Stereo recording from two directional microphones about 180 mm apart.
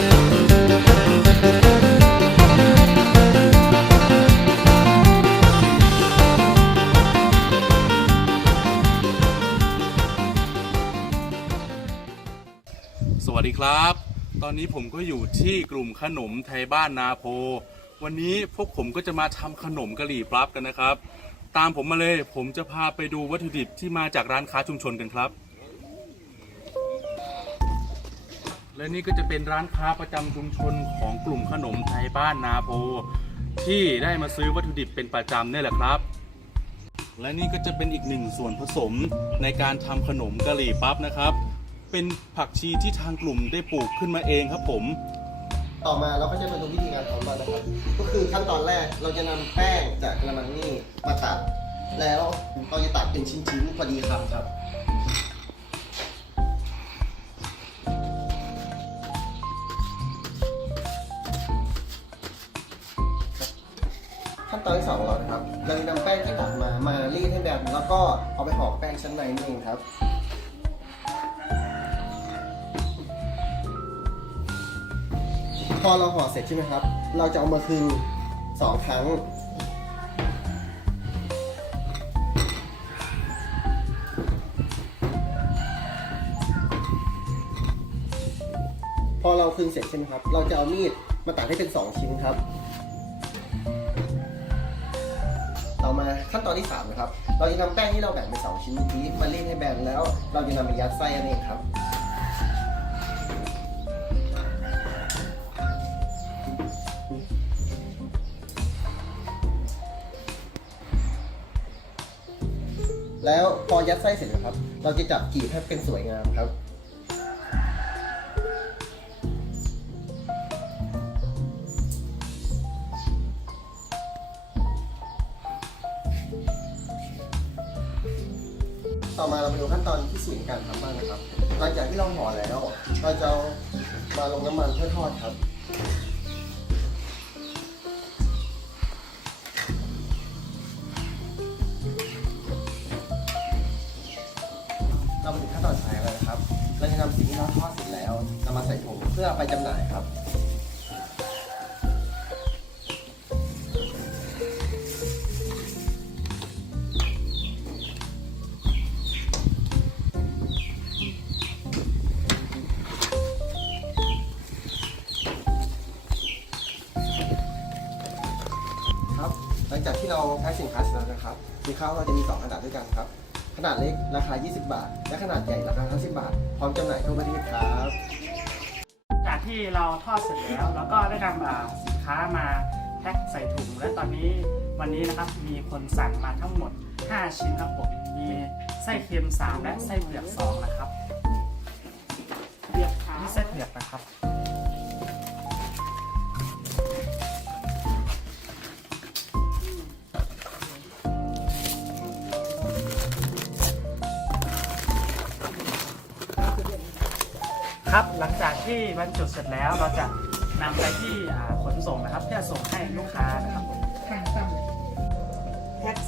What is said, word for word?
สวัสดีครับตอนนี้ผมก็อยู่ที่กลุ่มขนมไทยบ้านนาโพวันนี้พวกผมก็จะมาทำขนมกะหรี่ปั๊บกันนะครับตามผมมาเลยผมจะพาไปดูวัตถุดิบที่มาจากร้านค้าชุมชนกันครับและนี่ก็จะเป็นร้านค้าประจำชุมชนของกลุ่มขนมไทยบ้านนาโพที่ได้มาซื้อวัตถุดิบเป็นประจำนี่แหละครับและนี่ก็จะเป็นอีกหนึ่งส่วนผสมในการทำขนมกะหรี่ปั๊บนะครับเป็นผักชีที่ทางกลุ่มได้ปลูกขึ้นมาเองครับผมต่อมาเราก็จะมาดูวิธีการทำบ้างนะครับก็คือขั้นตอนแรกเราจะนำแป้งจากกระมังนี่มาตัดแล้วเราจะตัดเป็นชิ้นๆพอดีคำครับขั้นตอนที่สองของเราครับเราจะนำแป้งที่ตัดมามารีดให้แบบแล้วก็เอาไปห่อแป้งชั้นในนี่เองครับพอเราห่อเสร็จใช่ไหมครับเราจะเอามาคืนสองครั้งพอเราคืนเสร็จใช่ไหมครับเราจะเอามีดมาตัดให้เป็นสองชิ้นครับต่อมาขั้นตอนที่สามนะครับเราจะนำแป้งที่เราแบ่งเป็นสองชิ้นนี้มารีดให้แบนแล้วเราจะนำไปยัดไส้นั่นเองครับแล้วพอยัดไส้เสร็จนะครับเราจะจับกรีบให้เป็นสวยงามครับต่อมาเราไปดูขั้นตอนที่สี่การทำบ้างนะครับหลังจากที่เราห่อแล้วเราจะมาลงน้ำมันเพื่อทอดครับเรามาถึงขั้นตอนสุดท้ายแล้วนะครับเราจะนำสิ่งที่เราทอดเสร็จแล้วนำมาใส่ถุงเพื่อไปจำหน่ายครับครับหลังจากที่เราแพ็คสินค้าเสร็จแล้วนะครับสินค้าเราจะมีสองขนาดด้วยกันครับขนาดเล็กราคายี่สิบบาทและขนาดใหญ่ราคาห้าสิบบาทพร้อมจำหน่ายทั่วประเทศครับจากที่เราทอดเสร็จแล้วแล้วก็ได้นำสินค้ามาแพ็คใส่ถุงและตอนนี้วันนี้นะครับมีคนสั่งมาทั้งหมดห้าชิ้นครับผมมีไส้เค็มสามและไส้เผือกสองนะครับเผือกนี่ไส้เผือกนะครับครับหลังจากที่บรรจุเสร็จแล้วเราจะนำไปที่ขนส่งนะครับเพื่อส่งให้ลูกค้านะครับผมแพ็ค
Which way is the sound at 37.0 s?
Centre (ahead or behind).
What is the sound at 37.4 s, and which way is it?
Speech, 15° left (ahead or behind).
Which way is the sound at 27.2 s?
Centre (ahead or behind).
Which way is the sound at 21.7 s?
Centre (ahead or behind).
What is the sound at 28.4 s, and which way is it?
Speech, centre (ahead or behind).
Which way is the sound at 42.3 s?
15° left (ahead or behind).